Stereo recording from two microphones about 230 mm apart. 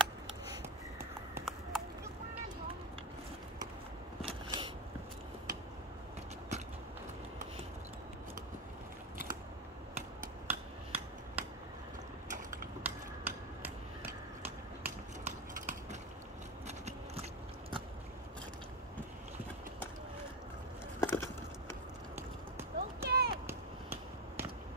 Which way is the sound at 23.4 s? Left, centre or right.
Centre.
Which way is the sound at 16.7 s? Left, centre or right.
Right.